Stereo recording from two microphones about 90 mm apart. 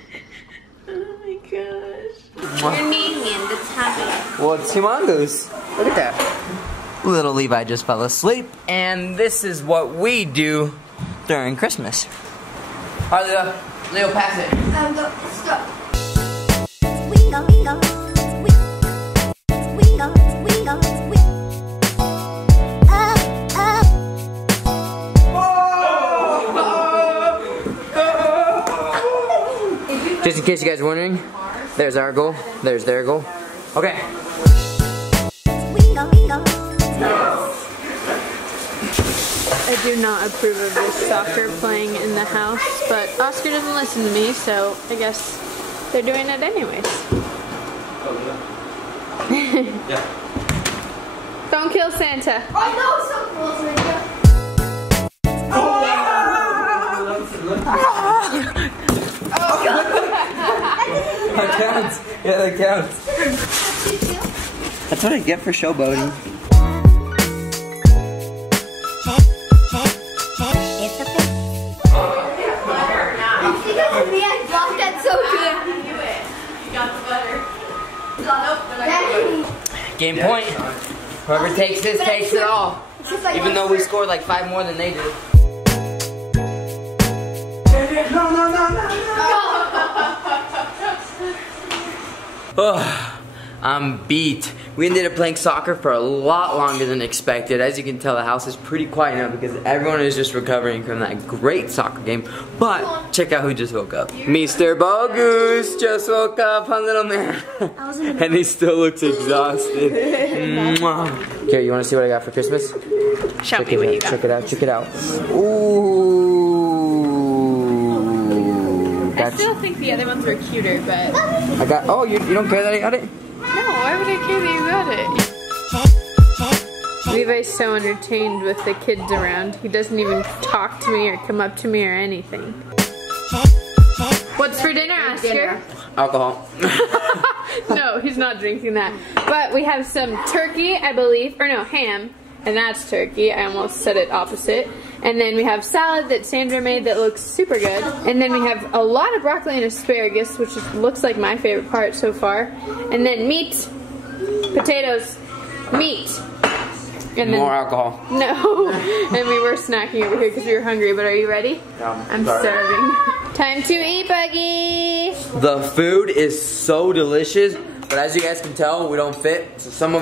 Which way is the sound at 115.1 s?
25° right (ahead or behind).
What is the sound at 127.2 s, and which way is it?
Speech, 30° right (ahead or behind).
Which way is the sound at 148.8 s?
25° right (ahead or behind).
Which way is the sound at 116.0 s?
30° right (ahead or behind).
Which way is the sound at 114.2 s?
50° right (ahead or behind).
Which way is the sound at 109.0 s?
15° left (ahead or behind).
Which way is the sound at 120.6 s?
55° left (ahead or behind).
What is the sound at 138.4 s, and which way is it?
A woman's voice, 30° right (ahead or behind).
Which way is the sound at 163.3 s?
20° right (ahead or behind).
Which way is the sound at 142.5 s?
10° right (ahead or behind).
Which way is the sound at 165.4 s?
5° left (ahead or behind).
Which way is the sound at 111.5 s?
30° right (ahead or behind).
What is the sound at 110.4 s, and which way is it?
Speech, 5° left (ahead or behind).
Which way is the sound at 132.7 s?
Centre (ahead or behind).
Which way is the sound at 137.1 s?
65° right (ahead or behind).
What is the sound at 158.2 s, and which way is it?
A woman's voice, 15° right (ahead or behind).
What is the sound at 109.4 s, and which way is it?
A woman's voice, 5° right (ahead or behind).